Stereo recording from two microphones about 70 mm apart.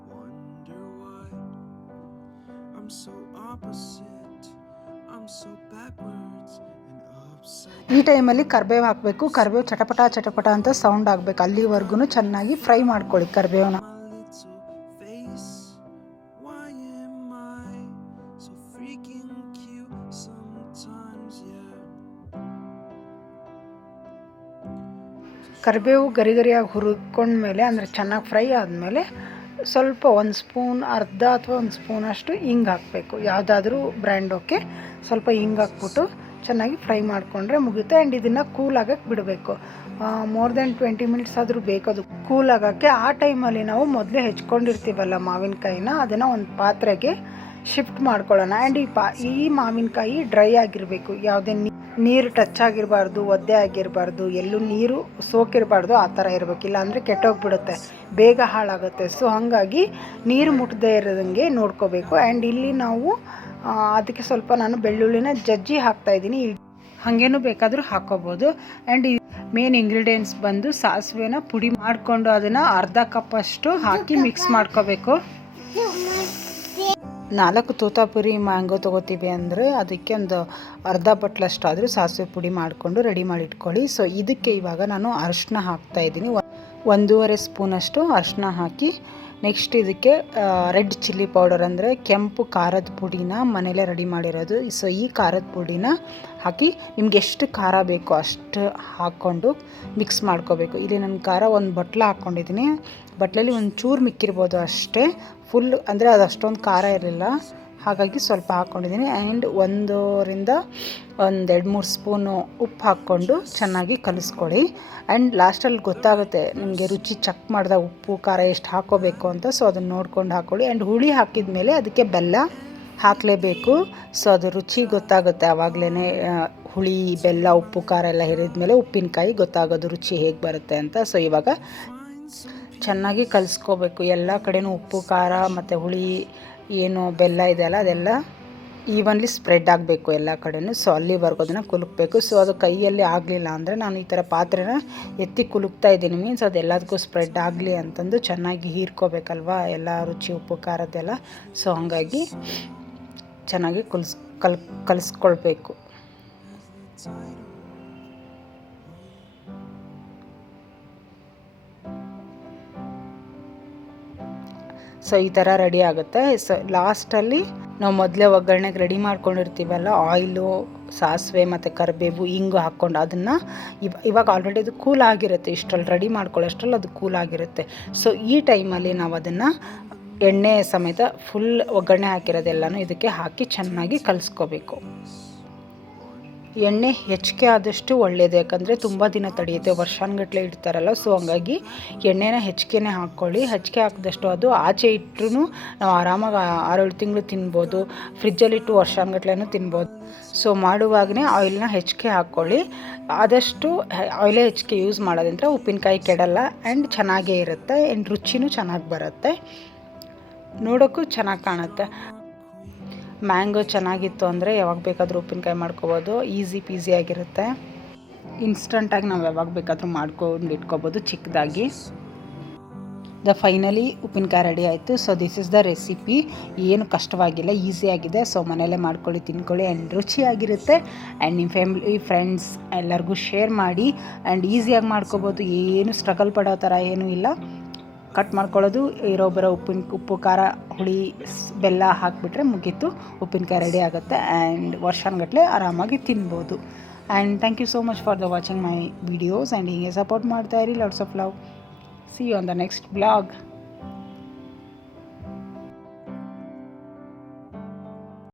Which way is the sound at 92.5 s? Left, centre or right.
Left.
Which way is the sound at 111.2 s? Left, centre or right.
Left.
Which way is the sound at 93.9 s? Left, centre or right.
Left.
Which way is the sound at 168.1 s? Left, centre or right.
Left.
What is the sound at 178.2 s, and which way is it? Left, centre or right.
A woman's voice, left.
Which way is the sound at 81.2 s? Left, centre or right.
Left.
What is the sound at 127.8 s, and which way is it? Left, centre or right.
A woman's voice, left.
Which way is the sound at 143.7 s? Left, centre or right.
Left.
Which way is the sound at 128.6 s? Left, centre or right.
Left.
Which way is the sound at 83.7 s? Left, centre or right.
Left.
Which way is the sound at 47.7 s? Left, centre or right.
Left.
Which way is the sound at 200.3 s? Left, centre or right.
Left.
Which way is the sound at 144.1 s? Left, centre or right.
Left.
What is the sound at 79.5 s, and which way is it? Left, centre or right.
A woman's voice, left.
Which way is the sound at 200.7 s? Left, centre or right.
Left.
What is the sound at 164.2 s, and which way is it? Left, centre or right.
Music, centre.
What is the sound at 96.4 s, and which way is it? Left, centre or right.
Speech, left.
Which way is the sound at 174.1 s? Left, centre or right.
Left.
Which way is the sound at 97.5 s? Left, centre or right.
Left.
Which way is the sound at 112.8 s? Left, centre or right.
Left.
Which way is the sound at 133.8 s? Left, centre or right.
Left.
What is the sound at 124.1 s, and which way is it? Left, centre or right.
A woman's voice, left.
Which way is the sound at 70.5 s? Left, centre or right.
Left.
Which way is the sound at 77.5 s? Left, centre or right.
Left.